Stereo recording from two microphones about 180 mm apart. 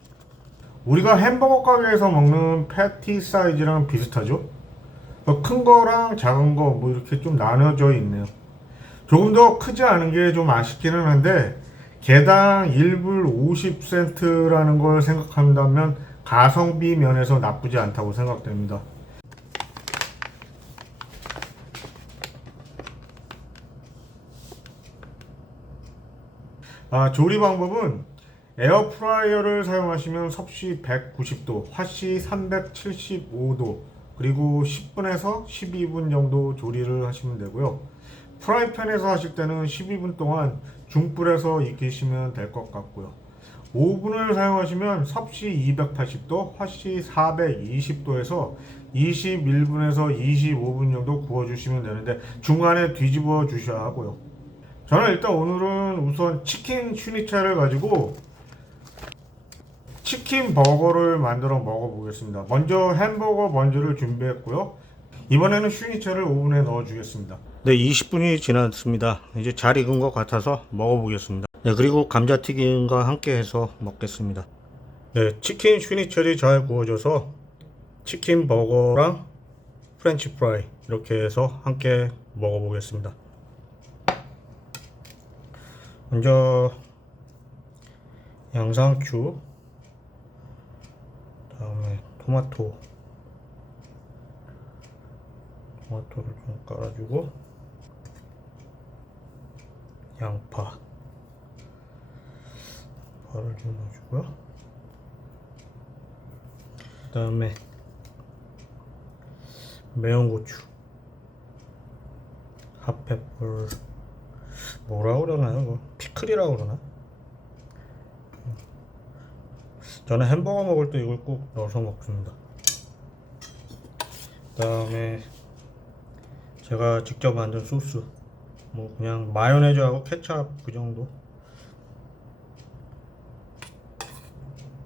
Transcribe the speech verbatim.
우리가 햄버거 가게에서 먹는 패티 사이즈랑 비슷하죠? 큰 거랑 작은 거 뭐 이렇게 좀 나눠져 있네요. 조금 더 크지 않은 게 좀 아쉽기는 한데 개당 일 불 오십 센트라는 걸 생각한다면 가성비 면에서 나쁘지 않다고 생각됩니다. 아, 조리 방법은 에어프라이어를 사용하시면 섭씨 백구십 도, 화씨 삼백칠십오 도, 그리고 십 분에서 십이 분 정도 조리를 하시면 되고요. 프라이팬에서 하실 때는 십이 분 동안 중불에서 익히시면 될 것 같고요. 오븐을 사용하시면 섭씨 이백팔십 도, 화씨 사백이십 도에서 이십일 분에서 이십오 분 정도 구워주시면 되는데 중간에 뒤집어 주셔야 하고요. 저는 일단 오늘은 우선 치킨 슈니첼을 가지고 치킨 버거를 만들어 먹어보겠습니다. 먼저 햄버거 번즈를 준비했고요. 이번에는 슈니첼을 오븐에 넣어 주겠습니다. 네, 이십 분이 지났습니다. 이제 잘 익은 것 같아서 먹어보겠습니다. 네, 그리고 감자튀김과 함께 해서 먹겠습니다. 네, 치킨 슈니첼이 잘 구워져서 치킨 버거랑 프렌치 프라이 이렇게 해서 함께 먹어보겠습니다. 먼저 양상추, 다음에 토마토 토마토를 좀 깔아주고 양파 양파를 좀 넣어주고요. 그 다음에 매운 고추, 핫페퍼, 뭐라고 그러나요? 이거 피클이라고 그러나? 저는 햄버거 먹을 때 이걸 꼭 넣어서 먹습니다. 그 다음에 제가 직접 만든 소스, 뭐 그냥 마요네즈하고 케찹 그 정도.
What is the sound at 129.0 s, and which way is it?
A man's voice, 5° right (ahead or behind).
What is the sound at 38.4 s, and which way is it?
Speech, 5° left (ahead or behind).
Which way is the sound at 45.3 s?
10° left (ahead or behind).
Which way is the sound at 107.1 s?
25° left (ahead or behind).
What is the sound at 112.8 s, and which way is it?
Speech, 15° left (ahead or behind).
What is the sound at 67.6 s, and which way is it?
Speech, 5° left (ahead or behind).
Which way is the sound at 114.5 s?
10° left (ahead or behind).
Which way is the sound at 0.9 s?
10° left (ahead or behind).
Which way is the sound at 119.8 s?
Centre (ahead or behind).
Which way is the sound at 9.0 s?
5° left (ahead or behind).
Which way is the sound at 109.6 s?
10° left (ahead or behind).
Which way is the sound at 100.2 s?
5° left (ahead or behind).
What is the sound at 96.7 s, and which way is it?
Speech, 5° right (ahead or behind).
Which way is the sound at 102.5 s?
10° left (ahead or behind).